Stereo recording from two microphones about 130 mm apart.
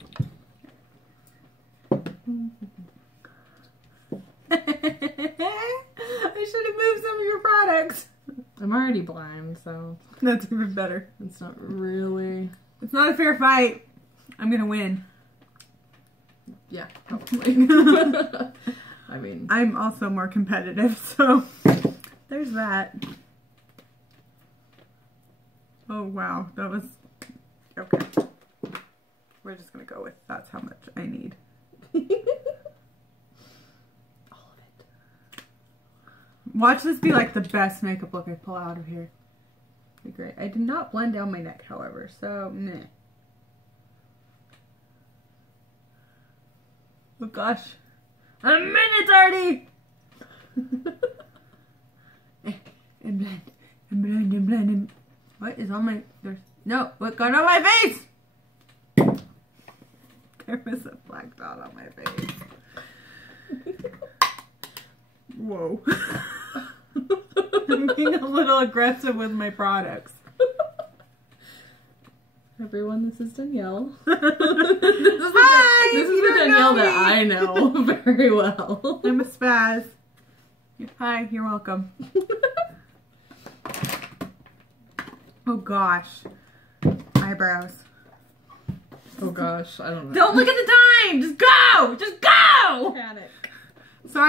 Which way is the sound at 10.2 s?
25° right (ahead or behind).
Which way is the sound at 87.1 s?
25° right (ahead or behind).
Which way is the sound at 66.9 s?
35° left (ahead or behind).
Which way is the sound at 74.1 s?
15° right (ahead or behind).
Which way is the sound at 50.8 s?
30° left (ahead or behind).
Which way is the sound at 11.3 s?
30° left (ahead or behind).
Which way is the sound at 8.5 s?
30° left (ahead or behind).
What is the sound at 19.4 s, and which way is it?
A woman's voice, 15° right (ahead or behind).